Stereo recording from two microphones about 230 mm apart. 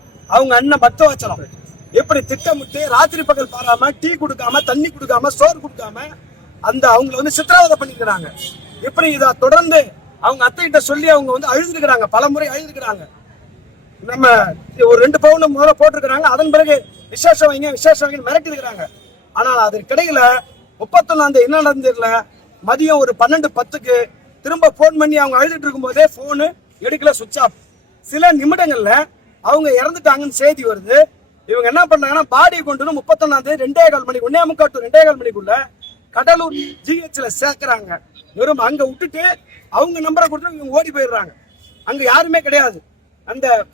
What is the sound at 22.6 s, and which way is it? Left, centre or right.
A man's voice, centre.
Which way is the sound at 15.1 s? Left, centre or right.
Left.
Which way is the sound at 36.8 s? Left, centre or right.
Left.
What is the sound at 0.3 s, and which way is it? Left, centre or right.
Speech, left.